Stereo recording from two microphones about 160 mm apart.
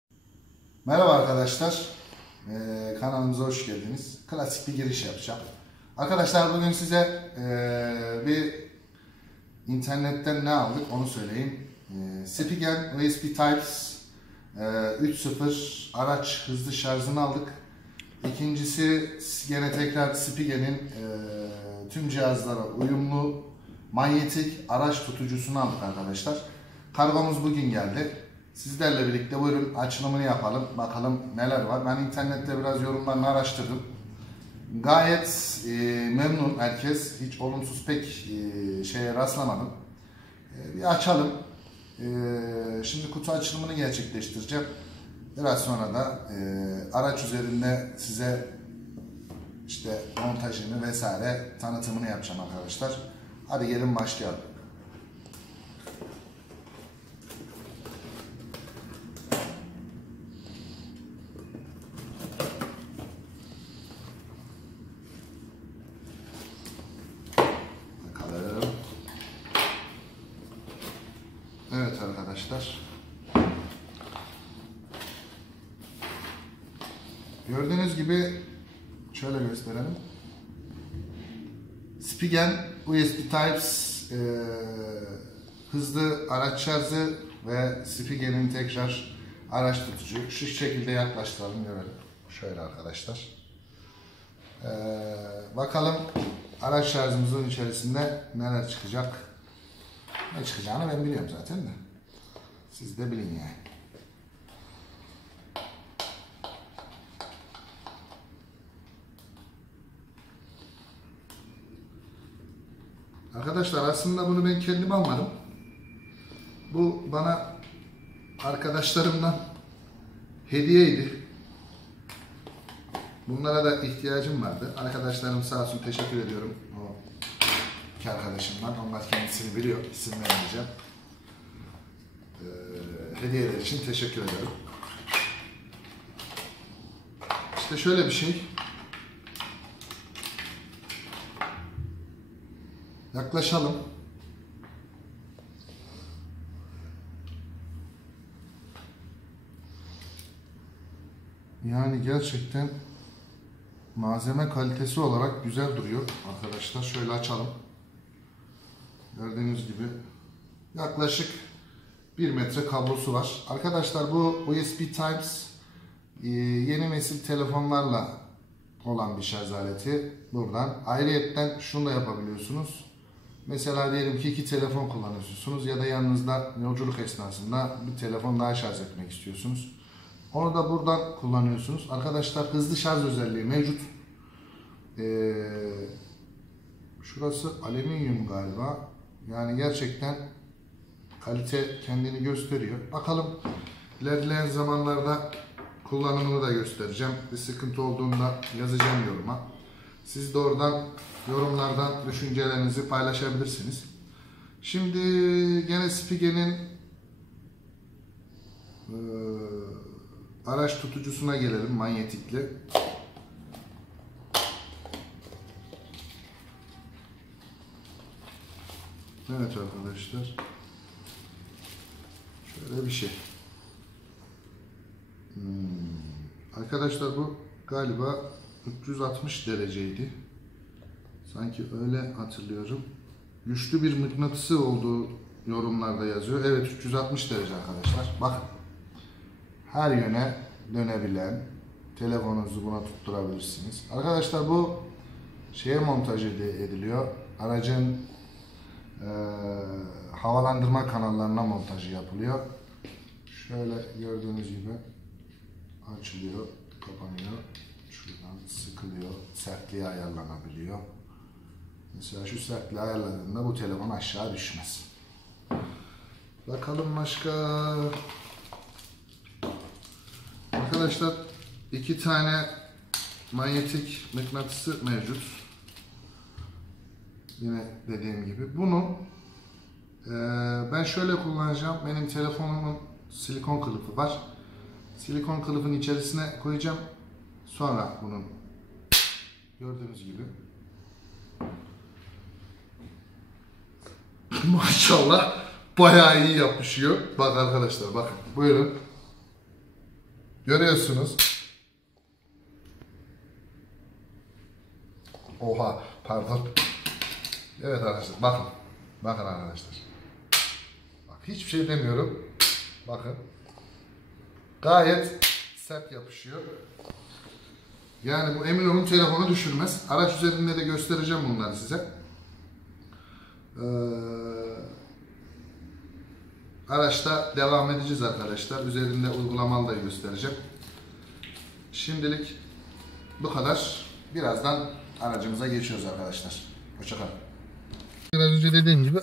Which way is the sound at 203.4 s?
Centre (ahead or behind).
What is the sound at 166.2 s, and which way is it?
Speech, centre (ahead or behind).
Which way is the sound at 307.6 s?
Centre (ahead or behind).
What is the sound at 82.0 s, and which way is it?
A man's voice, centre (ahead or behind).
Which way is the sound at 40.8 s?
Centre (ahead or behind).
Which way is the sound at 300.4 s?
Centre (ahead or behind).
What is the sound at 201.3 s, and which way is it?
Mantra, 20° right (ahead or behind).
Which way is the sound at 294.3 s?
Centre (ahead or behind).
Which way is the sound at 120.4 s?
Centre (ahead or behind).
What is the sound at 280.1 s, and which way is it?
Speech, centre (ahead or behind).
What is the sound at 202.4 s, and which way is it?
A man's voice, centre (ahead or behind).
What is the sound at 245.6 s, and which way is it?
A man's voice, centre (ahead or behind).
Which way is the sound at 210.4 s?
Centre (ahead or behind).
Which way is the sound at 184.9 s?
Centre (ahead or behind).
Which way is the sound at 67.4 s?
Centre (ahead or behind).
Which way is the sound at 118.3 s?
Centre (ahead or behind).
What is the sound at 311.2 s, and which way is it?
Speech, centre (ahead or behind).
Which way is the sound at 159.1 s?
5° left (ahead or behind).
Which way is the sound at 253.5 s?
5° left (ahead or behind).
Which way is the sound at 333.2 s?
Centre (ahead or behind).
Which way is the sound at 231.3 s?
5° left (ahead or behind).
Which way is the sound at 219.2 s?
Centre (ahead or behind).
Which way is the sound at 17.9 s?
Centre (ahead or behind).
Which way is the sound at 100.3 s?
Centre (ahead or behind).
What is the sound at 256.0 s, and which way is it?
A man's voice, 5° left (ahead or behind).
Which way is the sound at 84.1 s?
Centre (ahead or behind).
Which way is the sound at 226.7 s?
Centre (ahead or behind).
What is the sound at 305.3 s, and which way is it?
Speech, centre (ahead or behind).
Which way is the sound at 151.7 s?
Centre (ahead or behind).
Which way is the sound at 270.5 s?
5° left (ahead or behind).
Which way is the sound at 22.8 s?
Centre (ahead or behind).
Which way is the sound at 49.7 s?
Centre (ahead or behind).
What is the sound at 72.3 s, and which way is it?
A man's voice, centre (ahead or behind).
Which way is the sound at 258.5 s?
Centre (ahead or behind).